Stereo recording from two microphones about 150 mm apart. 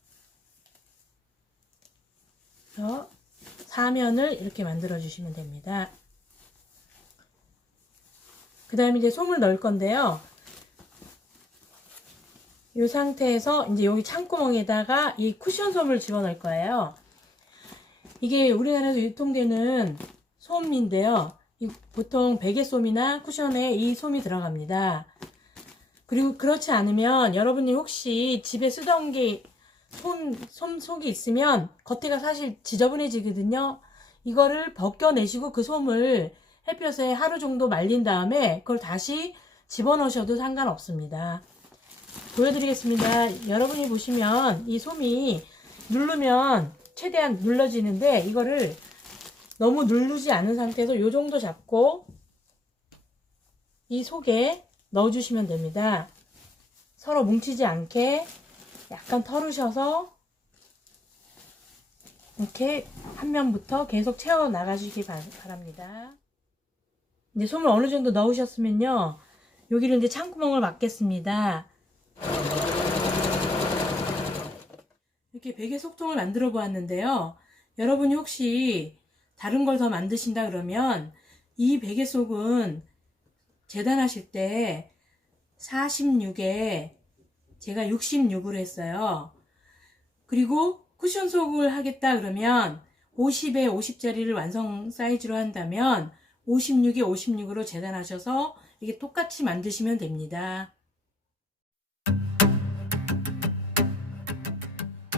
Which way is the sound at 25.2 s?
5° left (ahead or behind).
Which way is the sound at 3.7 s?
25° left (ahead or behind).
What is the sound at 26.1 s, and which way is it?
Speech, 25° left (ahead or behind).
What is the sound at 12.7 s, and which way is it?
Speech, 25° left (ahead or behind).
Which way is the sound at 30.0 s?
20° left (ahead or behind).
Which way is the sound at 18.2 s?
25° left (ahead or behind).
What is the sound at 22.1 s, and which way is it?
Speech, 25° left (ahead or behind).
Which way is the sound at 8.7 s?
25° left (ahead or behind).